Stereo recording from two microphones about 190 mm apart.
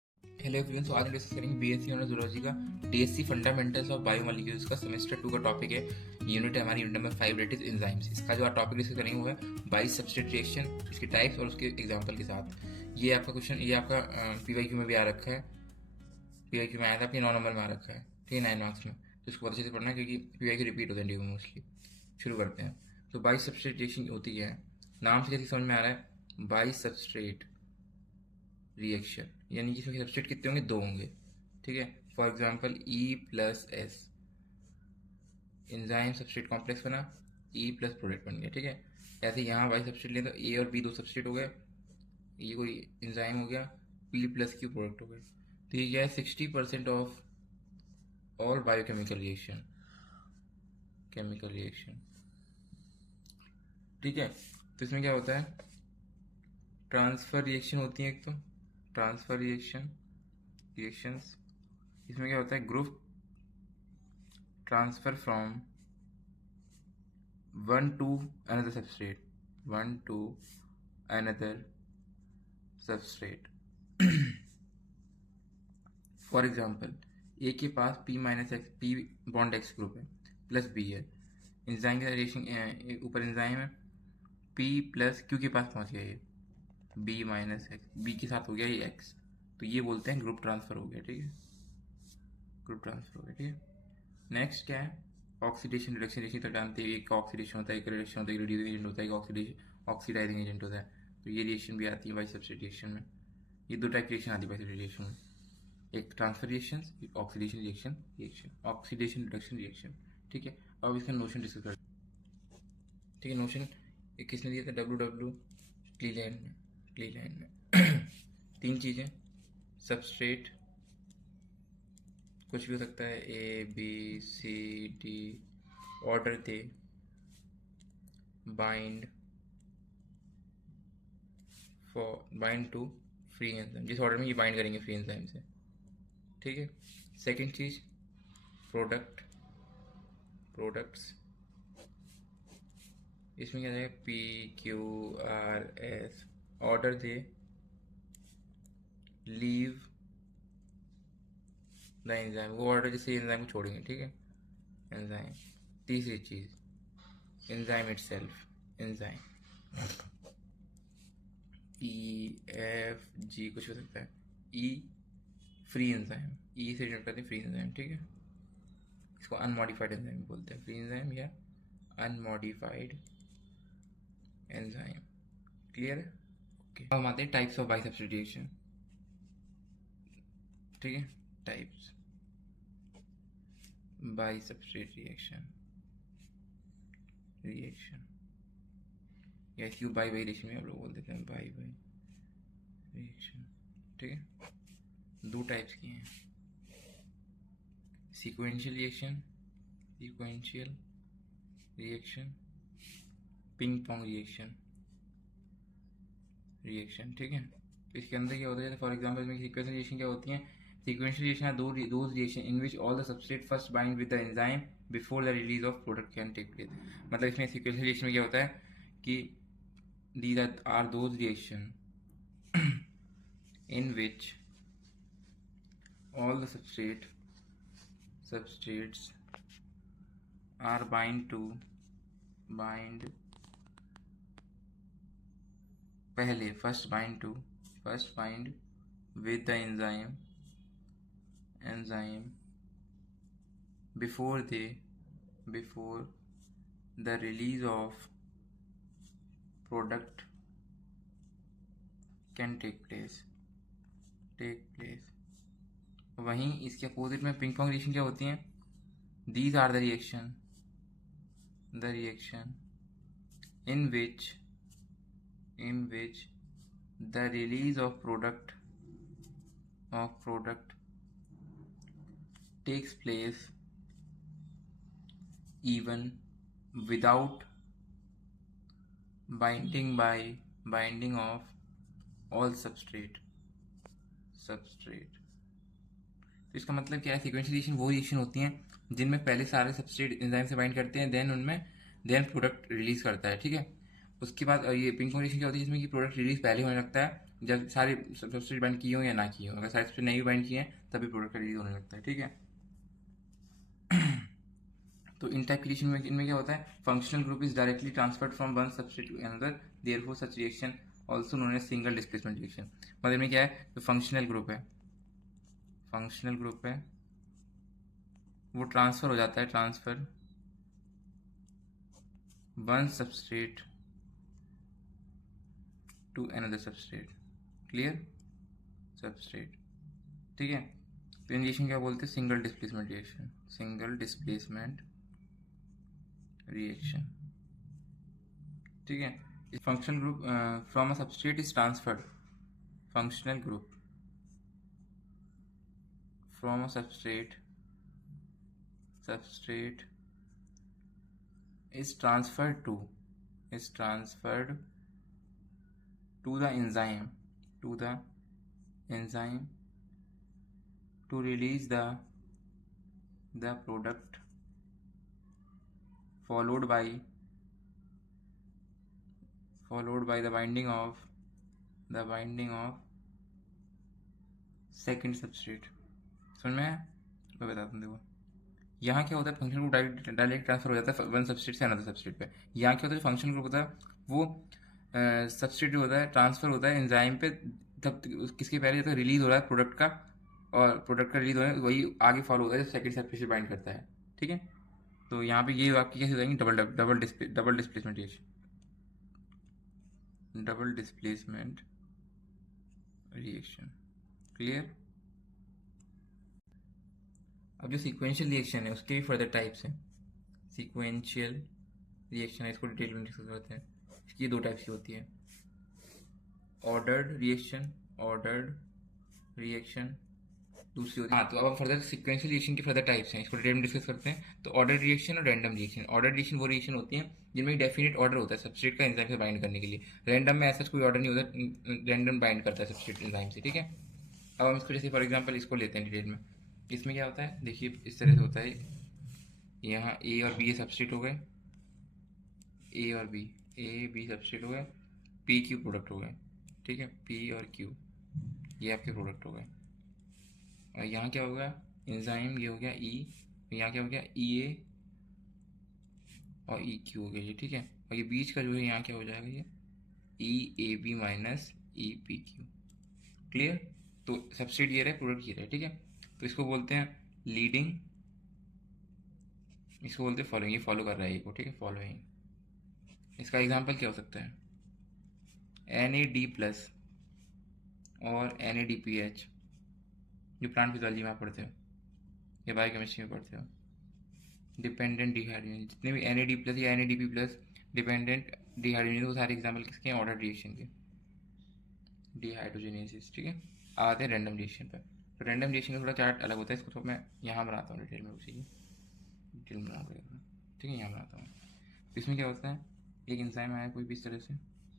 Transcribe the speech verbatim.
Hello everyone, तो आज हम डिस्कस करेंगे बीएससी ऑनर्स जूलॉजी का टीएससी फंडामेंटल्स ऑफ बायोमॉलिक्यूल्स का सेमेस्टर टू का टॉपिक है। यूनिट है हमारी unit number five, date is enzymes. इसका जो आप टॉपिक डिस्कस करेंगे वो है बाई सब्स्ट्रेट रिएक्शन, इसके टाइप्स और उसके एग्जांपल के साथ। ये आपका क्वेश्चन ये आपका पीवाईक्यू में भी आ रखा है, पीवाईक्यू में आया था, आपके नौ नंबर में आ रखा है, ठीक है, नाइन मार्क्स में। तो इसको अच्छे से पढ़ना है क्योंकि पीवाईक्यू रिपीट होते हैं मोस्टली। शुरू करते हैं। तो बाई सब्स्ट्रेट रिएक्शन होती है, नाम से कैसे समझ में आ रहा है, बाई सब्स्ट्रेट रिएक्शन, यानी कि इसमें सब्स्ट्रेट कितने होंगे, दो होंगे, ठीक है। For example E plus S, enzyme substrate complex बना, ई प्लस प्रोडक्ट बन गया, ठीक है। ऐसे यहाँ बाई सब्स्ट्रेट लें तो ए और बी दो सब्स्ट्रेट हो गए, ये कोई एंजाइम हो गया, पी प्लस क्यू प्रोडक्ट हो गए। तो ये क्या है, sixty percent of all biochemical reaction, chemical reaction, ठीक है। तो इसमें क्या होता है, ट्रांसफर रिएक्शन होती है, एक तो ट्रांसफर रिएक्शन रिएक्शंस। इसमें क्या होता है, group transfer from one two another substrate, one two another substrate. For example ए के पास P minus x, P bond x group है, प्लस बी है, एंजाइम का रिएक्शन ऊपर एंजाइम है, पी प्लस क्यू के पास पहुंच गया, ये बी माइनस एक्स, बी के साथ हो गया ये एक्स, तो ये बोलते हैं ग्रुप ट्रांसफर हो गया, ठीक है, ग्रुप ट्रांसफर हो गया, ठीक है। नेक्स्ट क्या है, ऑक्सीडेशन रिडक्शन रिएक्शन, तो जानते हैं एक का ऑक्सीडेशन होता है, एक रिडक्शन होता है, एक रिड्यूसिंग एजेंट होता है, एक ऑक्सीडेशन ऑक्सीडाइजिंग एजेंट होता है। तो ये रिएक्शन भी आती है बाई सब्स्ट्रेट रिएक्शन में। ये दो टाइप की रिएक्शन आती है बाई सब्स्ट्रेट रिएक्शन में, एक ट्रांसफर रिएक्शन, एक oxidation reaction reaction oxidation reduction reaction, ठीक है। अब इसका नोशन डिस्कस कर, ठीक है। नोशन किसने दिया था, डब्ल्यू डब्ल्यू क्लीलैंड में, क्लीलैंड में तीन चीज़ें, सबस्ट्रेट कुछ भी हो सकता है, A B C D, order they, bind for bind to free enzyme, जिस ऑर्डर में ये बाइंड करेंगे फ्री एंजाइम से, ठीक है। सेकंड चीज प्रोडक्ट, प्रोडक्ट्स, इसमें क्या जाएगा, P Q R S, order they leave the enzyme, वो ऑर्डर जैसे एंजाइम को छोड़ेंगे, ठीक है, एंजाइम। तीसरी चीज enzyme itself, enzyme E F G कुछ हो सकता है, ई फ्री एंजाइम, ई से डिनोट करते हैं फ्री एंजाइम, ठीक है। इसको अनमॉडिफाइड एंजाइम बोलते हैं, फ्री एंजाइम या अनमॉडिफाइड एंजाइम, क्लियर है, ओके। अब हम आते हैं types of by substrate reaction, ठीक है। Types by substrate reaction reaction या इसकी बाई बाई रिएक्शन में हम लोग बोल देते हैं बाई बाई रिएक्शन, ठीक है। दो टाइप्स की हैं, sequential reaction, sequential reaction, ping pong reaction reaction, ठीक है। इसके अंदर क्या होता है, फॉर एग्जांपल में सीक्वेंशियल रिएक्शन क्या होती है, sequential reaction are those those reaction in which all the substrate first bind with the enzyme before the release of product can take place। मतलब इसमें सीक्वेंशियल रिएक्शन में क्या होता है कि these are, are those reaction in which all the substrate substrates are bind to bind पहले first bind to first bind with the enzyme enzyme before they before the release of product can take place। Take place. वहीं इसके opposite में ping pong reaction क्या होती हैं? These are the reaction the reaction in which in which the release of product of product takes place even without binding by binding of all substrate substrate तो इसका मतलब क्या है? Sequential reaction वो reaction होती हैं जिनमें पहले सारे सबस्ट्रेट एंजाइम से बाइंड करते हैं, देन उनमें देन प्रोडक्ट रिलीज करता है, ठीक है। उसके बाद ये पिंग पोंग रिएक्शन क्या होती है? जिसमें कि प्रोडक्ट रिलीज पहले होने लगता है जब सारे सबस्ट्रेट बाइंड किए हो या ना किए हो। अगर सारे सबस्ट्रेट नहीं भी बाइंड किए हैं तभी प्रोडक्ट रिलीज होने लगता है, ठीक है। तो इन टाइप की रिएक्शन में इनमें क्या होता है? Functional group is directly transferred from one substrate to another, therefore such reaction also known as single displacement reaction. मतलब में क्या है? तो फंक्शनल ग्रुप है फंक्शनल ग्रुप है वो ट्रांसफर हो जाता है transfer one substrate to another substrate, clear? Substrate, ठीक है। तो इन रिएक्शन क्या बोलते हैं? Single displacement reaction single displacement reaction, ठीक है। Functional group from a substrate is transferred functional group from a substrate substrate is transferred to is transferred to the enzyme to the enzyme to release the the product, followed by followed by the binding of the binding of second substrate। समझ में? मैं बताता हूँ। देखो यहाँ क्या होता है? Function group direct direct transfer हो जाता है वन सबस्ट्रेट से अनदर सबस्ट्रेट पे। यहाँ क्या होता है? फंक्शन ग्रुप होता है वो सबस्ट्रेट uh, होता है ट्रांसफर होता है एंजाइम पे, तब किसके पहले जाता है? रिलीज हो रहा है प्रोडक्ट का, और प्रोडक्ट का रिलीज हो रहा है वही आगे फॉलो होता है जो सेकंड सबस्ट्रेट से बाइंड करता है, ठीक है। तो यहाँ पे ये आपकी कैसे हो जाएंगे? Double double display double displacement reaction double displacement reaction, clear? अब जो सीक्वेंशियल रिएक्शन है उसके भी फर्दर टाइप्स हैं। सीक्वेंशियल रिएक्शन है, इसको डिटेल में डिस्कस करते हैं। इसकी दो टाइप्स की होती है, ऑर्डर्ड रिएक्शन ऑर्डर्ड रिएक्शन दूसरी होती है। हाँ, तो अब हम फर्दर सीक्वेंशियल रिएक्शन के फर्दर टाइप्स हैं, इसको डिटेल में डिस्कस करते हैं। तो ऑर्डर्ड रिएक्शन और रैंडम रिएक्शन। ऑर्डर्ड रिएक्शन वो रिएक्शन होती है जिनमें एक डेफिनेट ऑर्डर होता है सबस्ट्रेट का एंजाइम से बाइंड करने के लिए। रैंडम में ऐसा कोई ऑर्डर नहीं होता, रैंडम बाइंड करता है सबस्ट्रेट एंजाइम से, ठीक है। अब हम इसको जैसे फॉर एग्जाम्पल इसको लेते हैं डिटेल में। इसमें क्या होता है? देखिए इस तरह से होता है, यहाँ ए और बी ये सबस्ट्रेट हो गए, ए और बी ए बी सबस्ट्रेट हो गए, पी क्यू प्रोडक्ट हो गए, ठीक है। पी और क्यू ये आपके प्रोडक्ट हो गए। और यहाँ क्या हो गया? एंजाइम ये हो गया ई, यहाँ क्या हो गया? ई ए और ई क्यू हो गया ये, ठीक है। और ये बीच का जो है यहाँ क्या हो जाएगा? ये ई A B minus E P Q, clear? तो सबस्ट्रेट ये रहे, प्रोडक्ट ये रहे, ठीक है। तो इसको बोलते हैं लीडिंग, इसको बोलते हैं फॉलोइंग। ये फॉलो कर रहा है को, ठीक है, फॉलोइंग। इसका एग्जांपल क्या हो सकता है? एन ए डी प्लस और N A D P H, जो प्लांट फिजियोलॉजी में आप पढ़ते हो या बायोकेमिस्ट्री में पढ़ते हो। डिपेंडेंट डिहाइड्रोजन, जितने भी एन ए डी प्लस या N A D P plus dependent dehydrogen, वो सारे एग्जाम्पल किसके हैं? ऑर्डर रिएक्शन के, डिहाइड्रोजनेसिस, ठीक है। आते हैं रैंडम रिएक्शन पर। तो रैंडम रिएक्शन का थोड़ा चार्ट अलग होता है, इसको तो मैं यहाँ बनाता हूँ डिटेल में, उसी डिटेल बना पड़ेगा, ठीक है। यहाँ बनाता हूँ। इसमें क्या होता है? एक एंजाइम आया कोई भी इस तरह से,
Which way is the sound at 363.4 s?
65° left (ahead or behind).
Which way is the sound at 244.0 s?
65° left (ahead or behind).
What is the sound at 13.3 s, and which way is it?
A man's voice, 50° left (ahead or behind).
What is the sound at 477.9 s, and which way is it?
Speech, 65° left (ahead or behind).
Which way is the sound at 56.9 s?
65° left (ahead or behind).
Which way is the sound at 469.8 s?
65° left (ahead or behind).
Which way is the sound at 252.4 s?
65° left (ahead or behind).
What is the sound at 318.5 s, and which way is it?
Speech, 70° left (ahead or behind).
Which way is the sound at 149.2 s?
65° left (ahead or behind).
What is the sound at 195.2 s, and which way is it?
Speech, 70° left (ahead or behind).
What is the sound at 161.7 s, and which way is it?
Mantra, 75° left (ahead or behind).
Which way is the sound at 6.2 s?
50° left (ahead or behind).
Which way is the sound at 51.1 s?
60° left (ahead or behind).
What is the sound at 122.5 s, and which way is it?
Speech, 65° left (ahead or behind).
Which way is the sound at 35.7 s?
60° left (ahead or behind).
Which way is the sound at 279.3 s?
70° left (ahead or behind).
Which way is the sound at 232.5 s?
65° left (ahead or behind).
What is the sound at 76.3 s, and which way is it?
Speech, 65° left (ahead or behind).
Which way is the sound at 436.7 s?
65° left (ahead or behind).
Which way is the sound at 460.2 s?
70° left (ahead or behind).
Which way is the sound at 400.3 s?
65° left (ahead or behind).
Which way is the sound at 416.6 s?
65° left (ahead or behind).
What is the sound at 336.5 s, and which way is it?
Speech, 65° left (ahead or behind).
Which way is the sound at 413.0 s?
70° left (ahead or behind).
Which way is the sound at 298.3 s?
60° left (ahead or behind).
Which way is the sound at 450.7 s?
60° left (ahead or behind).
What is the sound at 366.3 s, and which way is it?
Speech, 65° left (ahead or behind).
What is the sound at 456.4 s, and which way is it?
Speech, 65° left (ahead or behind).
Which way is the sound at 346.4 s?
65° left (ahead or behind).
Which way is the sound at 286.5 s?
65° left (ahead or behind).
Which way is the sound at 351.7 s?
65° left (ahead or behind).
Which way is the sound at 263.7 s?
60° left (ahead or behind).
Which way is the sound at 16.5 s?
50° left (ahead or behind).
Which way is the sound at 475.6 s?
65° left (ahead or behind).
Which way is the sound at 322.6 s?
70° left (ahead or behind).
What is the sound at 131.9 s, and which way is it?
A man's voice, 65° left (ahead or behind).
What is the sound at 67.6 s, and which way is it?
Speech, 70° left (ahead or behind).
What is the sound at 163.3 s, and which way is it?
A man's voice, 70° left (ahead or behind).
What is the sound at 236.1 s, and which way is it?
A man's voice, 65° left (ahead or behind).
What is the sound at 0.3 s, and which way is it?
A man's voice, 45° left (ahead or behind).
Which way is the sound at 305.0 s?
60° left (ahead or behind).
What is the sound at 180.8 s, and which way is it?
A man's voice, 70° left (ahead or behind).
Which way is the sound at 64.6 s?
65° left (ahead or behind).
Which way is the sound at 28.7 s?
60° left (ahead or behind).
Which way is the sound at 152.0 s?
65° left (ahead or behind).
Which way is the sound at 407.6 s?
65° left (ahead or behind).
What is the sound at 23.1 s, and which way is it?
Speech, 65° left (ahead or behind).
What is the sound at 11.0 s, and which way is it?
A man's voice, 50° left (ahead or behind).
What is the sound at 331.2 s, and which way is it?
Speech, 65° left (ahead or behind).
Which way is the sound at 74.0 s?
65° left (ahead or behind).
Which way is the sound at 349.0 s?
65° left (ahead or behind).